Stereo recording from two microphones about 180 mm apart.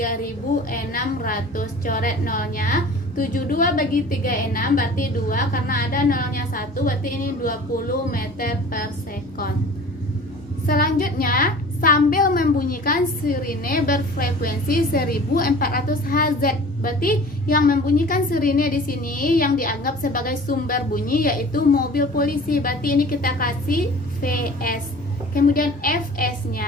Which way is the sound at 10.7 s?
55° left (ahead or behind).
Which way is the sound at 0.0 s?
50° left (ahead or behind).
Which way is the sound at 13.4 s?
55° left (ahead or behind).